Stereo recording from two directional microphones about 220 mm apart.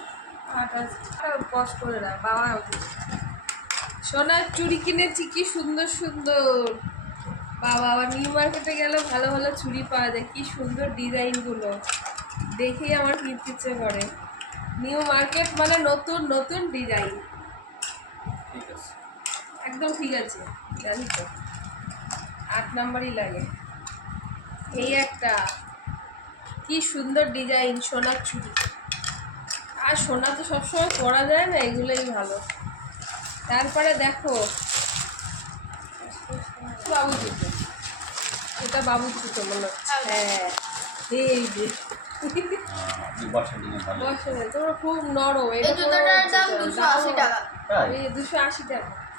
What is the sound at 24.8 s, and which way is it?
Speech, 35° left (ahead or behind).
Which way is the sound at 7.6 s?
35° left (ahead or behind).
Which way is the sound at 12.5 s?
40° left (ahead or behind).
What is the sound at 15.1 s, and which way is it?
Speech, 25° left (ahead or behind).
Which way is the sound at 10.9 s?
30° left (ahead or behind).